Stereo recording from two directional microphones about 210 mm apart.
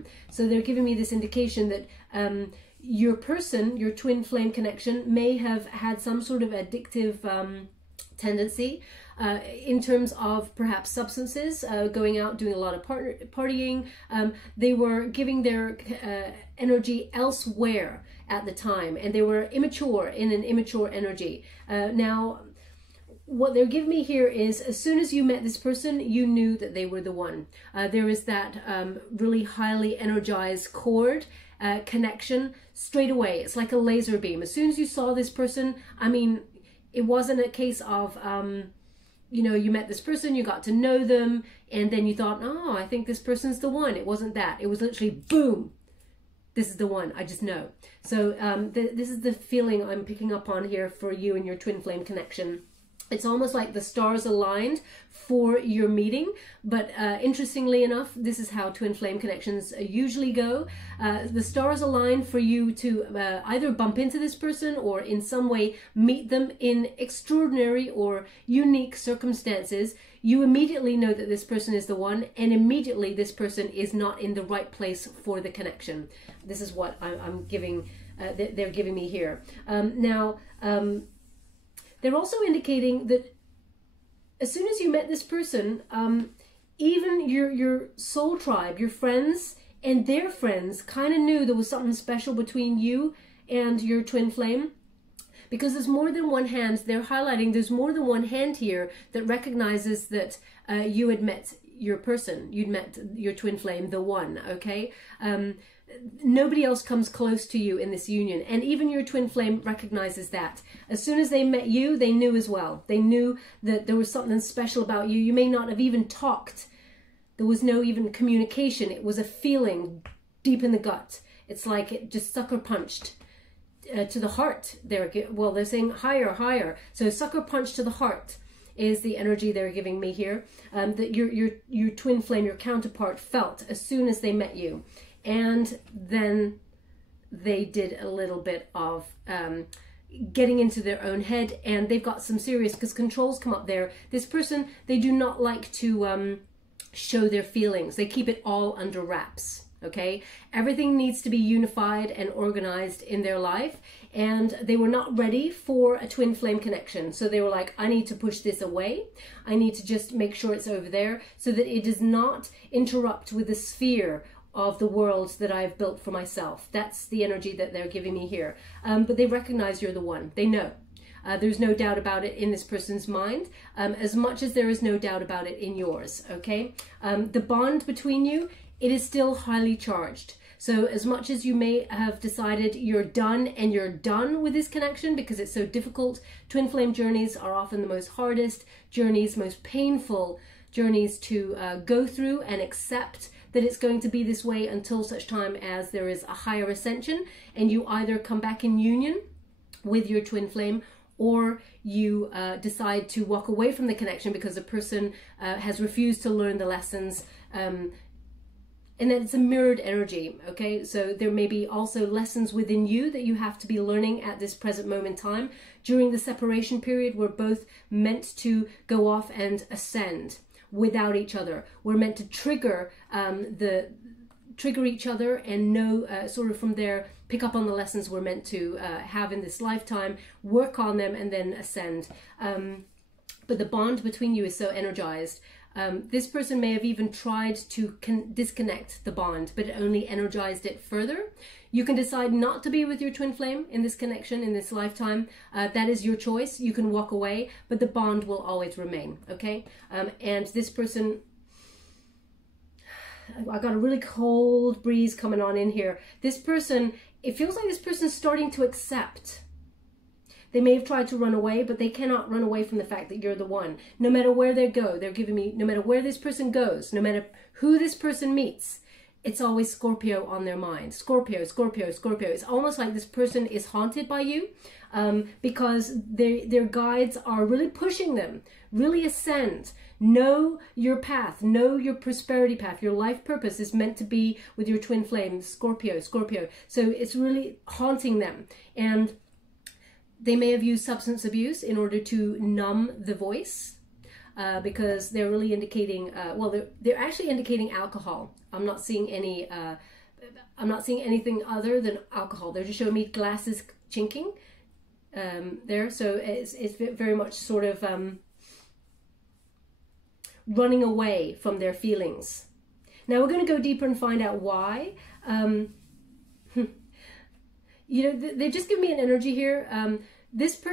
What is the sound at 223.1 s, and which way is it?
Speech, 55° left (ahead or behind).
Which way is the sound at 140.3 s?
5° left (ahead or behind).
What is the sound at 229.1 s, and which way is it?
Speech, centre (ahead or behind).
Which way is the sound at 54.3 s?
Centre (ahead or behind).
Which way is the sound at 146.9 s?
Centre (ahead or behind).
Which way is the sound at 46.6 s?
Centre (ahead or behind).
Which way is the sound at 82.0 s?
Centre (ahead or behind).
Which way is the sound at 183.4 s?
Centre (ahead or behind).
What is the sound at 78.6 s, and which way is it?
Speech, centre (ahead or behind).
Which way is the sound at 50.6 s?
5° left (ahead or behind).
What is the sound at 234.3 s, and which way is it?
Speech, centre (ahead or behind).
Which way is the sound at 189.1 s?
Centre (ahead or behind).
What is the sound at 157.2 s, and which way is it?
A woman's voice, 5° left (ahead or behind).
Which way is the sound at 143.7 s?
5° left (ahead or behind).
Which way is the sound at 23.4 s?
5° left (ahead or behind).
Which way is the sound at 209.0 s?
Centre (ahead or behind).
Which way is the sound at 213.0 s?
Centre (ahead or behind).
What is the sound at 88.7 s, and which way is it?
Speech, 5° left (ahead or behind).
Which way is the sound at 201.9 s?
Centre (ahead or behind).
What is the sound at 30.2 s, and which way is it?
A woman's voice, 5° left (ahead or behind).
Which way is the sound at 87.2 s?
Centre (ahead or behind).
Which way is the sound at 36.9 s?
Centre (ahead or behind).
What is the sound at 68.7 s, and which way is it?
Speech, centre (ahead or behind).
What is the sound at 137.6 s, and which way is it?
A woman's voice, centre (ahead or behind).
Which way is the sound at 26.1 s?
Centre (ahead or behind).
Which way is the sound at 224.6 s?
Centre (ahead or behind).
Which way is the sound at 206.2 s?
Centre (ahead or behind).